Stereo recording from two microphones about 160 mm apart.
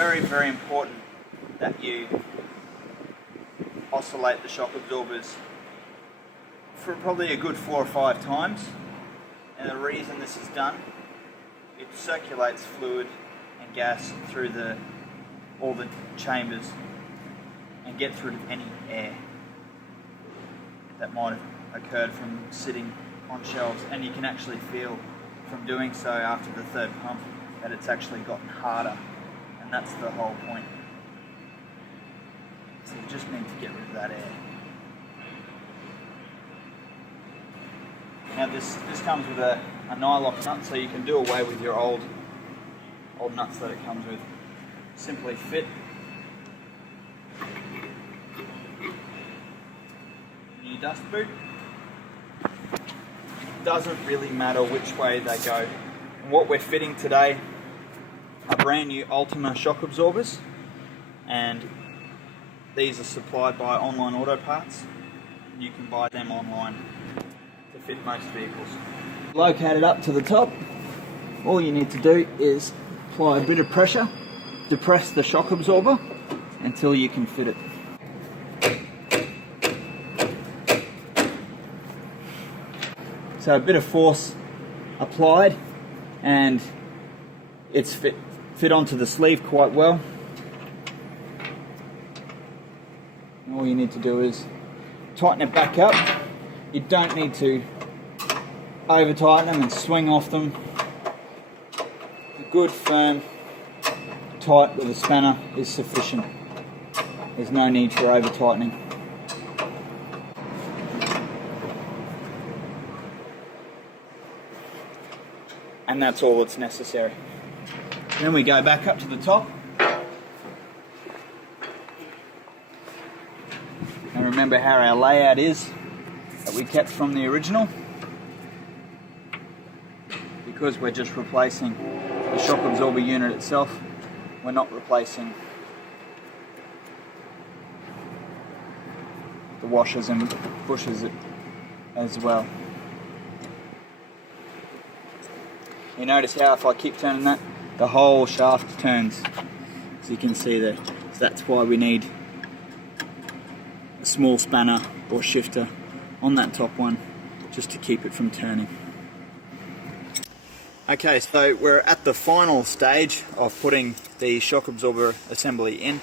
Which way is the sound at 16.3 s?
Centre (ahead or behind).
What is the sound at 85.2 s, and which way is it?
Speech, 35° right (ahead or behind).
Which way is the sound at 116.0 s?
40° right (ahead or behind).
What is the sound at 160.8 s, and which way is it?
Speech, 55° right (ahead or behind).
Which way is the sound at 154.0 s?
50° right (ahead or behind).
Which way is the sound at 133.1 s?
25° right (ahead or behind).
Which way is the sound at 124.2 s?
30° right (ahead or behind).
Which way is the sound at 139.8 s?
50° right (ahead or behind).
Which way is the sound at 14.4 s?
Centre (ahead or behind).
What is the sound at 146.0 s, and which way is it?
Speech, 45° right (ahead or behind).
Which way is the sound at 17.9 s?
Centre (ahead or behind).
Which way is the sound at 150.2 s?
50° right (ahead or behind).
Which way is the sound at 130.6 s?
30° right (ahead or behind).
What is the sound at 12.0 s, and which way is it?
Speech, centre (ahead or behind).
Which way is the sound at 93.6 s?
35° right (ahead or behind).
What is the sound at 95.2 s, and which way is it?
Speech, 35° right (ahead or behind).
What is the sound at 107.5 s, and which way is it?
Speech, 40° right (ahead or behind).